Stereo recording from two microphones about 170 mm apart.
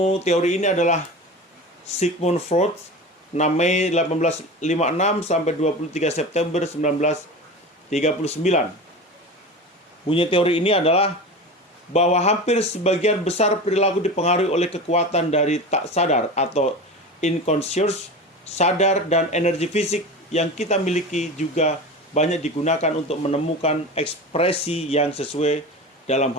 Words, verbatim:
Teori ini adalah Sigmund Freud, enam Mei delapan belas lima puluh enam sampai dua puluh tiga September sembilan belas tiga puluh sembilan. Bunyi teori ini adalah bahwa hampir sebagian besar perilaku dipengaruhi oleh kekuatan dari tak sadar atau unconscious, sadar, dan energi fisik yang kita miliki juga banyak digunakan untuk menemukan ekspresi yang sesuai dalam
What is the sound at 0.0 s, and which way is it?
Speech, 40° left (ahead or behind).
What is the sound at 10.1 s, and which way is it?
Speech, 30° left (ahead or behind).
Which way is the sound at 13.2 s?
40° left (ahead or behind).